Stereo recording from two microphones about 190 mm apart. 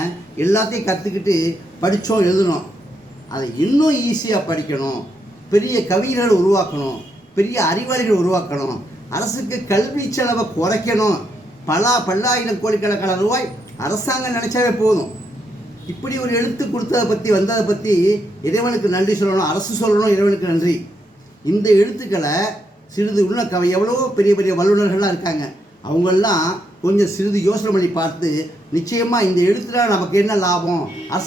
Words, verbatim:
எல்லாத்தையும் கற்றுக்கிட்டு படித்தோம் எழுதணும். அதை இன்னும் ஈஸியாக படிக்கணும், பெரிய கவிஞர்கள் உருவாக்கணும், பெரிய அறிவாளிகள் உருவாக்கணும், அரசுக்கு கல்வி செலவை குறைக்கணும், பல பல்லாயிரம் கோடிக்கணக்கான ரூபாய் அரசாங்கம் நினச்சாவே போதும். இப்படி ஒரு எழுத்து கொடுத்ததை பற்றி வந்ததை பற்றி இறைவனுக்கு நன்றி சொல்லணும், அரசு சொல்லணும் இறைவனுக்கு நன்றி. இந்த எழுத்துக்களை சிறிது உள்ள கவி எவ்வளோ பெரிய பெரிய வல்லுநர்கள்லாம் இருக்காங்க, அவங்களெல்லாம் கொஞ்சம் சிறிது யோசனை பண்ணி பார்த்து நிச்சயமாக இந்த எழுத்துல நமக்கு என்ன லாபம்,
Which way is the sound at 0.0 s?
15° left (ahead or behind).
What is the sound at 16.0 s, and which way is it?
Speech, 20° left (ahead or behind).